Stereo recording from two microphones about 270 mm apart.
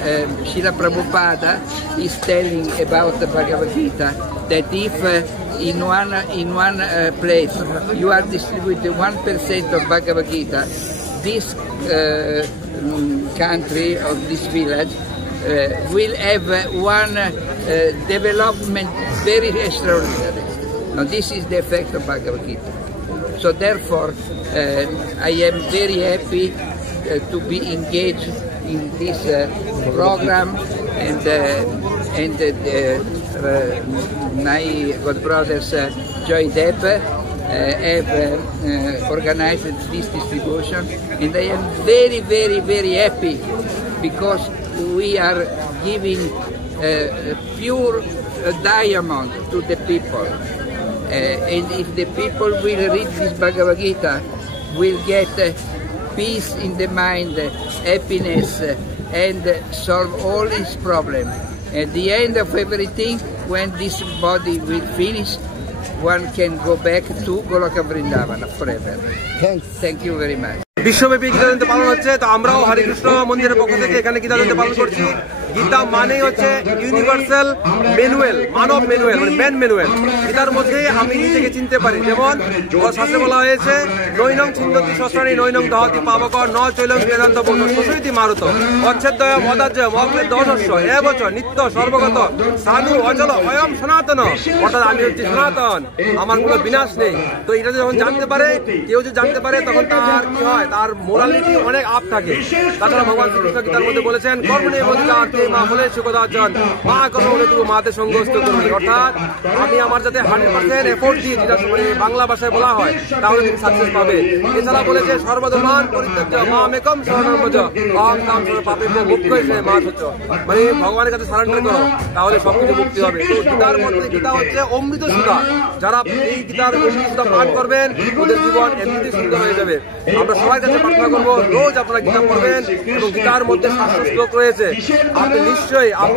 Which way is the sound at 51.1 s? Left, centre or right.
Centre.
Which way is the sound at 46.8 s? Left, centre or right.
Centre.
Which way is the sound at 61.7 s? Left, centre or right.
Centre.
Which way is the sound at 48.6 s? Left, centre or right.
Centre.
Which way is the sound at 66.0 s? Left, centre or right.
Centre.